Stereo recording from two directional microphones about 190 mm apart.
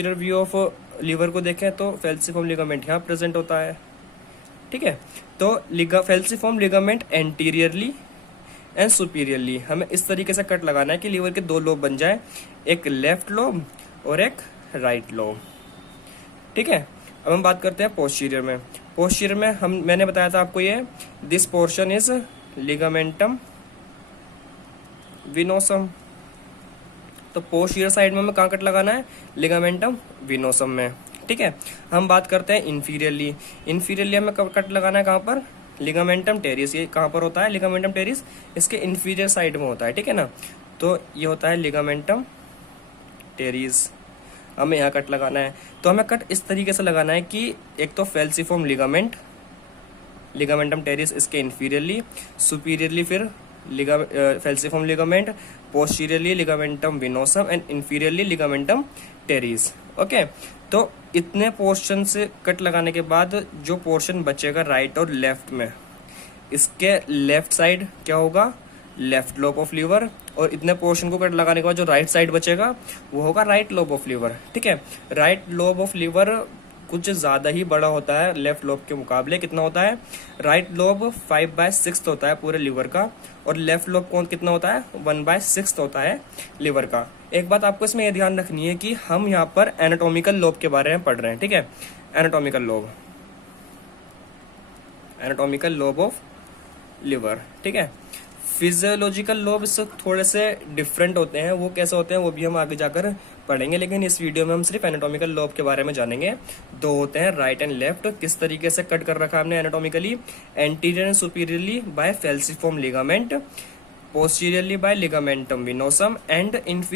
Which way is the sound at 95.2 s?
55° left (ahead or behind).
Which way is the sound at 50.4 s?
50° left (ahead or behind).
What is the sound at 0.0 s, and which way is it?
Speech, 35° left (ahead or behind).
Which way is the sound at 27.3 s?
50° left (ahead or behind).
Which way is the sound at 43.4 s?
50° left (ahead or behind).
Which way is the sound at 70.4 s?
45° left (ahead or behind).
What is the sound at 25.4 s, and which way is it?
Speech, 50° left (ahead or behind).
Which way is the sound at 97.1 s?
55° left (ahead or behind).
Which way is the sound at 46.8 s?
50° left (ahead or behind).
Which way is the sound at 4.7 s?
40° left (ahead or behind).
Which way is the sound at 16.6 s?
40° left (ahead or behind).